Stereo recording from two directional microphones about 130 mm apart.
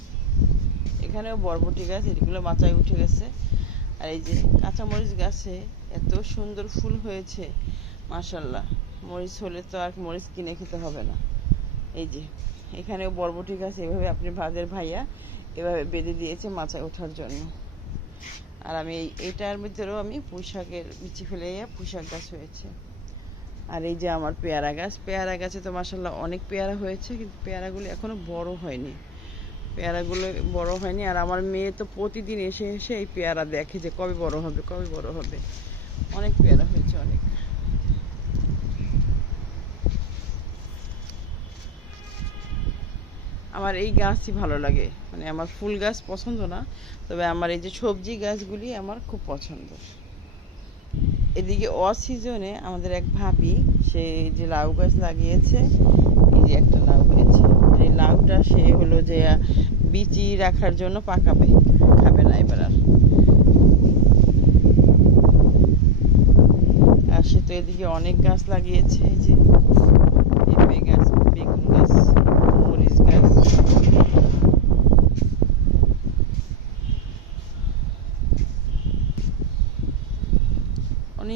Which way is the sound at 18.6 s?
10° right (ahead or behind).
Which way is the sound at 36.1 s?
15° left (ahead or behind).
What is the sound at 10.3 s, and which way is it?
Speech, 20° right (ahead or behind).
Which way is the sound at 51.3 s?
Centre (ahead or behind).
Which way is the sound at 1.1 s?
10° right (ahead or behind).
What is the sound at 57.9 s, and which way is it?
Speech, 15° right (ahead or behind).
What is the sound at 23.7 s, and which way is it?
Speech, 20° right (ahead or behind).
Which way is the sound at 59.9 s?
10° left (ahead or behind).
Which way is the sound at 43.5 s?
10° left (ahead or behind).